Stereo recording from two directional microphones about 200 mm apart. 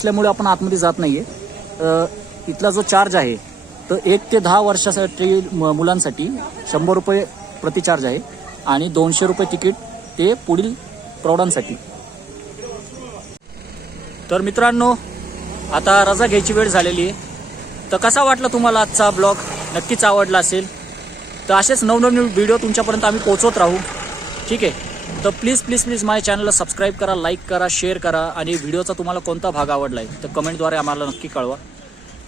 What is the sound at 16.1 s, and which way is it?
Speech, 5° left (ahead or behind).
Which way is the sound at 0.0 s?
15° right (ahead or behind).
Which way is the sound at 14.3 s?
Centre (ahead or behind).